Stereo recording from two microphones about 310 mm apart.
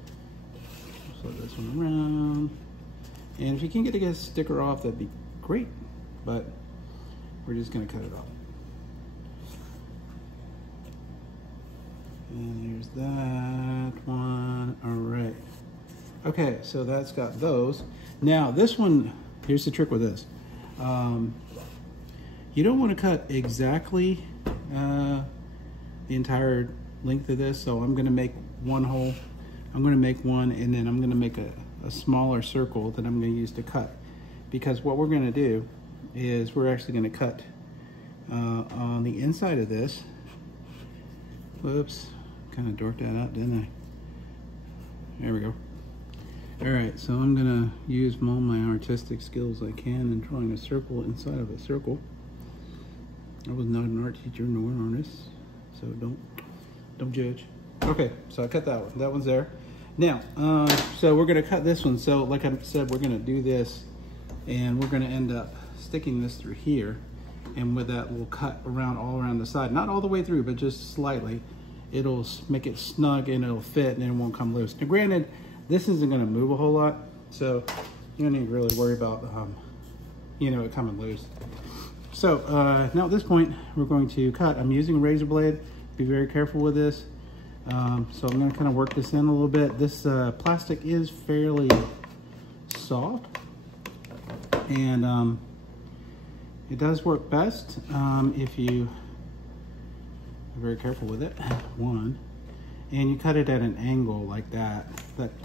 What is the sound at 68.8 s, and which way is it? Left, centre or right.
Speech, centre.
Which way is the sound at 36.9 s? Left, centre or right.
Left.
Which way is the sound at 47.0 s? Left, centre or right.
Centre.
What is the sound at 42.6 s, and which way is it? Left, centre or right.
Speech, left.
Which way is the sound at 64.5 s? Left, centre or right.
Centre.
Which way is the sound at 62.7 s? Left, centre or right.
Centre.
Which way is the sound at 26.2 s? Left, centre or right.
Left.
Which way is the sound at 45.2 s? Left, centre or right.
Left.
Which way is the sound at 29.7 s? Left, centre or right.
Left.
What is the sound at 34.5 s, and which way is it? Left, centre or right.
Speech, left.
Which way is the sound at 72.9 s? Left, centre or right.
Left.